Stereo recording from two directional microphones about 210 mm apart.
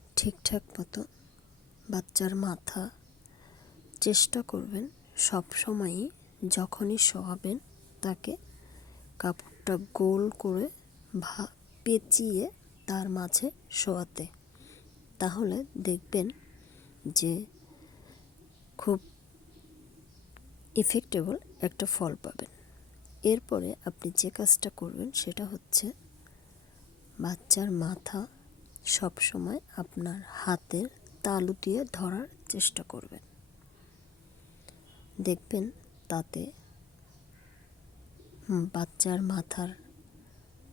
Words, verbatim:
ঠিকঠাক মতো বাচ্চার মাথা চেষ্টা করবেন সব সময়ই যখনই শোয়াবেন তাকে কাপড়টা গোল করে ভা পেঁচিয়ে তার মাঝে শোয়াতে। তাহলে দেখবেন যে খুব ইফেক্টেবল একটা ফল পাবেন। এরপরে আপনি যে কাজটা করবেন সেটা হচ্ছে বাচ্চার মাথা সব সময় আপনার হাতের তালু দিয়ে ধরার চেষ্টা করবেন। দেখবেন তাতে বাচ্চার মাথার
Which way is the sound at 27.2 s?
15° left (ahead or behind).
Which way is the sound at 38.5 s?
15° left (ahead or behind).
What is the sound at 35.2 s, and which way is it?
A woman's voice, 20° left (ahead or behind).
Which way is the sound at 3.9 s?
15° left (ahead or behind).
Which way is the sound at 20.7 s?
15° left (ahead or behind).